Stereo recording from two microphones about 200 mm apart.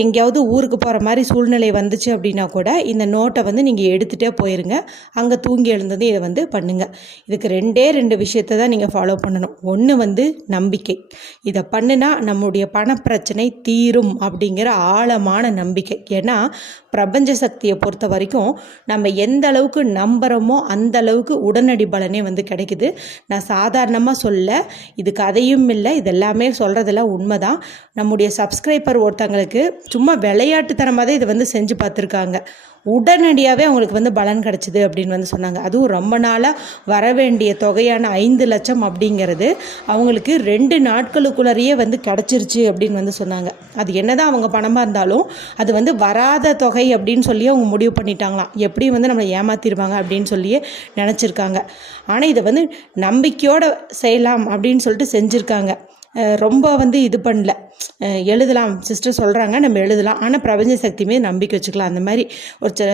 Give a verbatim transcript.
எங்கேயாவது ஊருக்கு போகிற மாதிரி சூழ்நிலை வந்துச்சு அப்படின்னா கூட இந்த நோட்டை வந்து நீங்கள் எடுத்துகிட்டே போயிருங்க. அங்கே தூங்கி எழுந்தது இதை வந்து பண்ணுங்கள். இதுக்கு ரெண்டே ரெண்டு விஷயத்தை தான் நீங்கள் ஃபாலோ பண்ணணும். ஒன்று வந்து நம்பிக்கை. இதை பண்ணுனா நம்முடைய பணப்பிரச்சனை தீரும் அப்படிங்கிற ஆழமான நம்பிக்கை. ஏன்னா பிரபஞ்ச சக்தியை பொறுத்த வரைக்கும் நம்ம எந்த அளவுக்கு நம்புகிறோமோ அந்த அளவுக்கு உடனடி பலனே வந்து கிடைக்குது. நான் சாதாரணமாக சொல்ல, இது கதையும் இல்லை, இதெல்லாமே சொல்கிறதெல்லாம் உண்மைதான். நம்முடைய சப்ஸ்கிரைபர் ஒருத்தங்களுக்கு சும்மா விளையாட்டுத்தனமாக தான் இதை வந்து செஞ்சு பார்த்துருக்காங்க. உடனடியாகவே அவங்களுக்கு வந்து பலன் கிடச்சிது அப்படின்னு வந்து சொன்னாங்க. அதுவும் ரொம்ப நாளாக வர வேண்டிய தொகையான ஐந்து லட்சம் அப்படிங்கிறது அவங்களுக்கு ரெண்டு நாட்களுக்குள்ளேயே வந்து கிடச்சிருச்சு அப்படின்னு வந்து சொன்னாங்க. அது என்ன தான் அவங்க பணமாக இருந்தாலும் அது வந்து வராத தொகை அப்படின்னு சொல்லி அவங்க முடிவு பண்ணிட்டாங்களாம். எப்படி வந்து நம்மளை ஏமாற்றிடுவாங்க அப்படின்னு சொல்லியே நினச்சிருக்காங்க. ஆனால் இதை வந்து நம்பிக்கையோடு செய்யலாம் அப்படின்னு சொல்லிட்டு செஞ்சுருக்காங்க. ரொம்ப வந்து இது பண்ணல, எழுதலாம் சிஸ்டர் சொல்கிறாங்க நம்ம எழுதலாம், ஆனால் பிரபஞ்ச சக்தி மீது நம்பிக்கை வச்சுக்கலாம். அந்த மாதிரி ஒரு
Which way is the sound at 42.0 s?
25° right (ahead or behind).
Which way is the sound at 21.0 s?
35° right (ahead or behind).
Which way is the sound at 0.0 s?
30° right (ahead or behind).